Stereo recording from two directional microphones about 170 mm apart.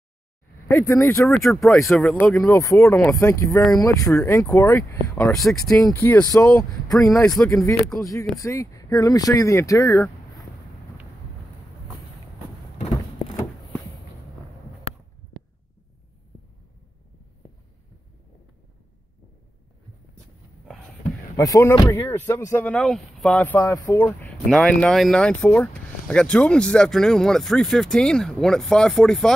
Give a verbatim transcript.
Hey Tanisha, Richard Price over at Loganville Ford. I want to thank you very much for your inquiry on our sixteen Kia Soul. Pretty nice looking vehicle, as you can see. Here, let me show you the interior. My phone number here is seven seven zero, five five four, nine nine nine four. I got two openings this afternoon, one at three fifteen, one at five forty-five.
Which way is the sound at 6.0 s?
15° left (ahead or behind).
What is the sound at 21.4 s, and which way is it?
Speech, 20° left (ahead or behind).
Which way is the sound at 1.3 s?
Centre (ahead or behind).